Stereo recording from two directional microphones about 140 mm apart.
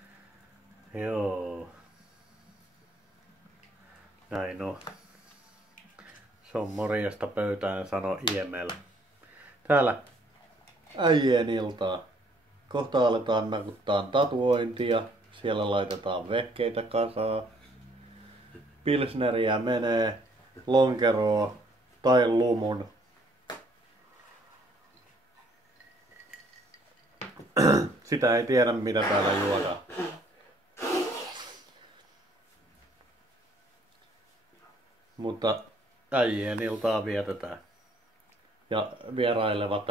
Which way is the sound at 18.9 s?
40° right (ahead or behind).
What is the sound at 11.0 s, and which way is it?
Speech, 30° right (ahead or behind).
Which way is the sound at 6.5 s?
5° right (ahead or behind).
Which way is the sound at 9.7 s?
10° right (ahead or behind).